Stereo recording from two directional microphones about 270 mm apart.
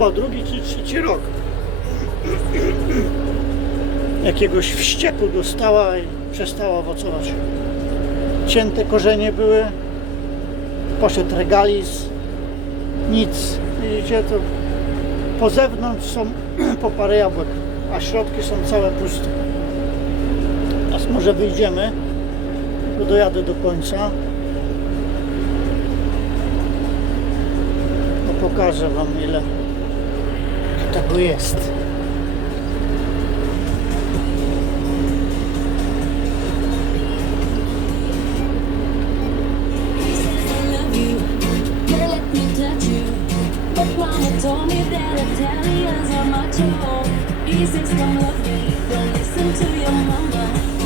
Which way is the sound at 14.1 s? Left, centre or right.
Centre.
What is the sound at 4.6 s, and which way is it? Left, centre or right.
Speech, left.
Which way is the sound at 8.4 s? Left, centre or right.
Centre.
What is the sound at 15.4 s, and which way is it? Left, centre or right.
Speech, centre.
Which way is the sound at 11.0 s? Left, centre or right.
Centre.